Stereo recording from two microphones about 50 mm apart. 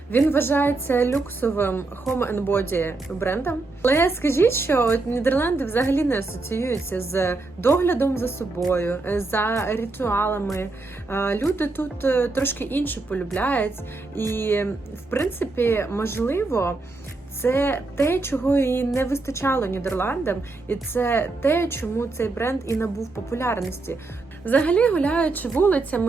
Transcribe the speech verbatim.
Він вважається люксовим Home and Body брендом. Але скажіть, що Нідерланди взагалі не асоціюються з доглядом за собою, за ритуалами. Люди тут трошки інше полюбляють. І, в принципі, можливо, це те, чого і не вистачало Нідерландам, і це те, чому цей бренд і набув популярності. Взагалі, гуляючи вулицями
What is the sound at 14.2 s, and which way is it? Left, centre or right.
A woman's voice, left.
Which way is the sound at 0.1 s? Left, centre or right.
Left.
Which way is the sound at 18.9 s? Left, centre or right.
Left.